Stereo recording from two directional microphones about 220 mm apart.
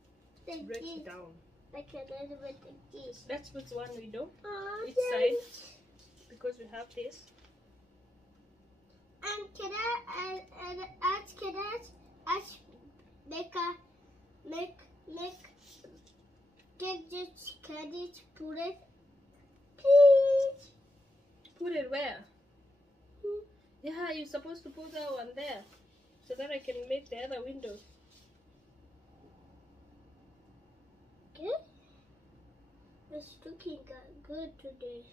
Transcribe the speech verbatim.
It breaks it down. Like a little bit like this. That's what's one window. Oh, each side. Because we have this. And can I and and can I ask make a make make get this can it put it please? Put it where? Hmm. Yeah, you're supposed to put that one there so that I can make the other window. Okay. It's looking good today.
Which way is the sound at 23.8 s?
Centre (ahead or behind).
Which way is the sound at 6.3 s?
Centre (ahead or behind).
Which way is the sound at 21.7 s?
5° right (ahead or behind).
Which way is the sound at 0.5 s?
Centre (ahead or behind).